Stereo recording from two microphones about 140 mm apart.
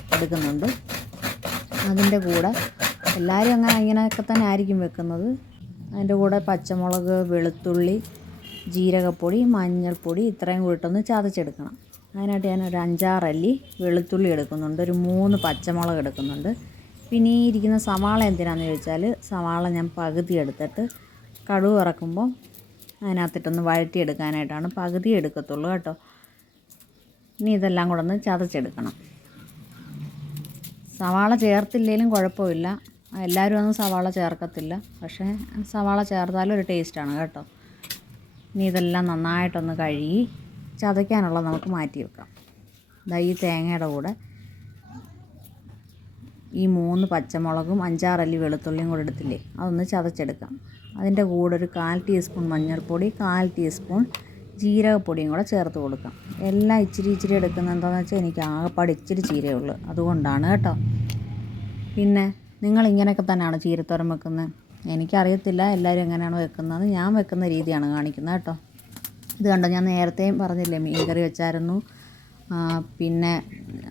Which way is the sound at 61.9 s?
20° left (ahead or behind).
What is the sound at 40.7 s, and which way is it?
Speech, 25° left (ahead or behind).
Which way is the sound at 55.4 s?
20° left (ahead or behind).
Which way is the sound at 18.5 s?
20° left (ahead or behind).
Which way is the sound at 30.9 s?
10° left (ahead or behind).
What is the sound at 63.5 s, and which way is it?
Speech, 15° left (ahead or behind).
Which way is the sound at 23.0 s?
15° left (ahead or behind).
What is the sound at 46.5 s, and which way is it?
A woman's voice, 15° left (ahead or behind).